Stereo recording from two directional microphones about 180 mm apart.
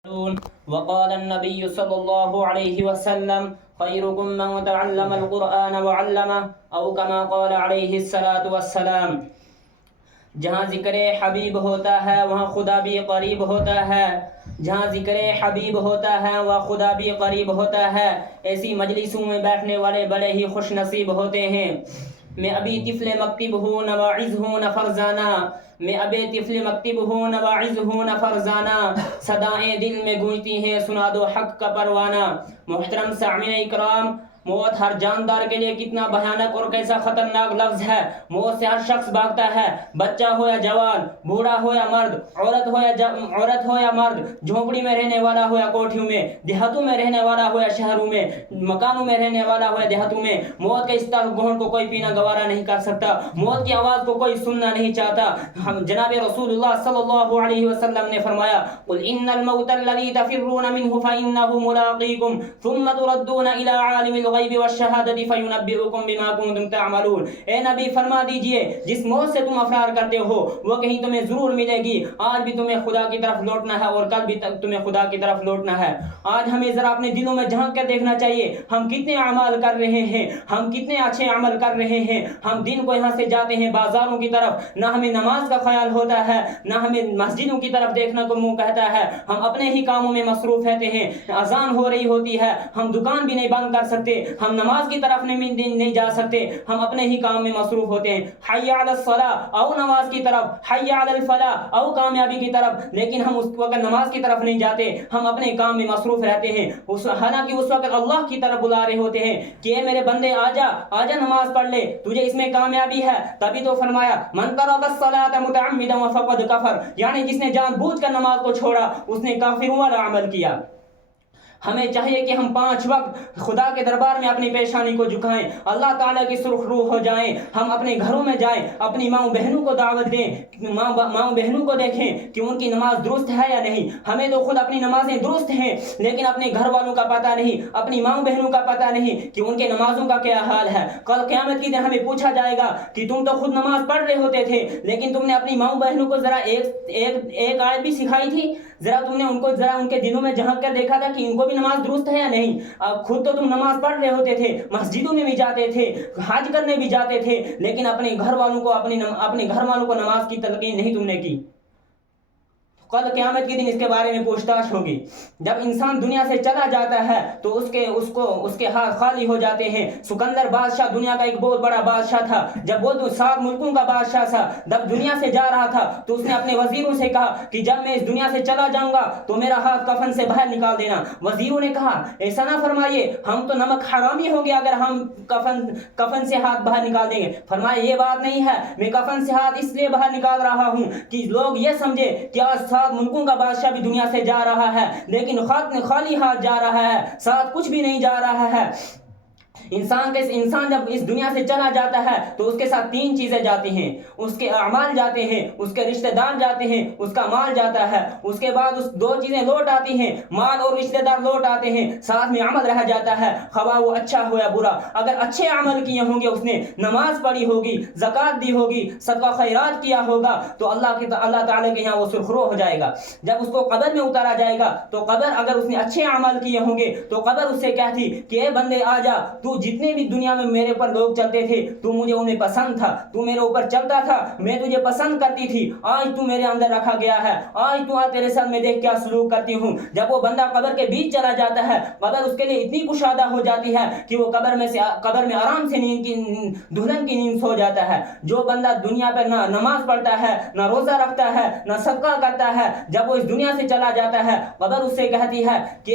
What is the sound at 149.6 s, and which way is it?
A woman's voice, 15° right (ahead or behind).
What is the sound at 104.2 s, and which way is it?
A man's voice, 25° right (ahead or behind).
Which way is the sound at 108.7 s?
20° right (ahead or behind).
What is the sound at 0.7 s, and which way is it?
Speech, 25° right (ahead or behind).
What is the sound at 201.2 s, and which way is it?
Speech, 20° right (ahead or behind).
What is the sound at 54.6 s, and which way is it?
Speech, 25° right (ahead or behind).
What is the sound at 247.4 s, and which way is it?
A woman's voice, 15° right (ahead or behind).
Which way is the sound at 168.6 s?
20° right (ahead or behind).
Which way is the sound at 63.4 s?
25° right (ahead or behind).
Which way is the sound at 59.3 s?
20° right (ahead or behind).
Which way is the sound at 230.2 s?
20° right (ahead or behind).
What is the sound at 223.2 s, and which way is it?
Speech, 20° right (ahead or behind).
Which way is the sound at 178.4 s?
20° right (ahead or behind).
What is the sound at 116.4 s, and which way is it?
Speech, 25° right (ahead or behind).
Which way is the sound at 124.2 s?
20° right (ahead or behind).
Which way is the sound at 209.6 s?
20° right (ahead or behind).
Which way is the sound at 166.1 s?
20° right (ahead or behind).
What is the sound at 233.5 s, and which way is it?
A woman's voice, 20° right (ahead or behind).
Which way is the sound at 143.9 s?
20° right (ahead or behind).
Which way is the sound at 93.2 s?
20° right (ahead or behind).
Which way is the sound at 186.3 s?
20° right (ahead or behind).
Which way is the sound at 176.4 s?
20° right (ahead or behind).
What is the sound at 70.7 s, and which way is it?
A woman's voice, 20° right (ahead or behind).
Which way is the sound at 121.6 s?
20° right (ahead or behind).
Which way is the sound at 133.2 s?
20° right (ahead or behind).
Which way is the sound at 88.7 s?
20° right (ahead or behind).